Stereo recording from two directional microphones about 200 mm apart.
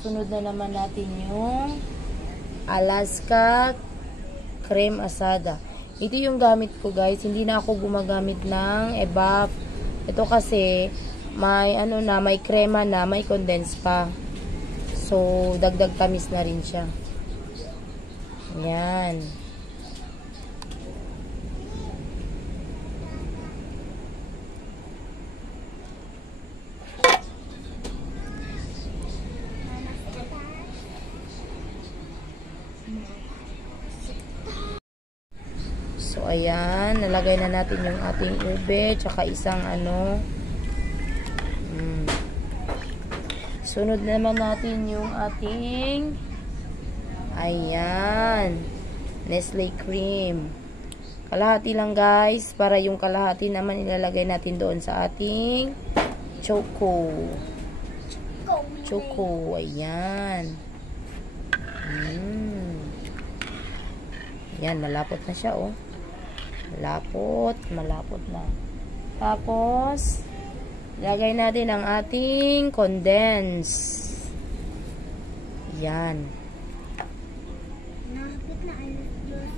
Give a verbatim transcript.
Sunod na naman natin yung Alaska Creme Asada. Ito yung gamit ko guys. Hindi na ako gumagamit ng evap. Ito kasi may ano na, may krema na, may condense pa. So, dagdag tamis na rin siya. Ayan. So, ayan. Nalagay na natin yung ating ube. Tsaka isang ano. Hmm. Sunod naman natin yung ating ayan. Nestle cream. Kalahati lang guys. Para yung kalahati naman ilalagay natin doon sa ating choco. Choco. Ayan. Hmm. Ayan. Malapot na siya oh. Malapot, malapot na. Tapos, lagay natin ang ating condense. Yan.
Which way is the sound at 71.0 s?
15° left (ahead or behind).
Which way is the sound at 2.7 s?
15° left (ahead or behind).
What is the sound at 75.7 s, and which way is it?
Speech, 15° left (ahead or behind).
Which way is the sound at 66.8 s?
15° left (ahead or behind).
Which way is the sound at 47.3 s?
15° left (ahead or behind).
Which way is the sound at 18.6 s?
15° left (ahead or behind).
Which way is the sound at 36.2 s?
20° left (ahead or behind).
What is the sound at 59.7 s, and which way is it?
Speech, 15° left (ahead or behind).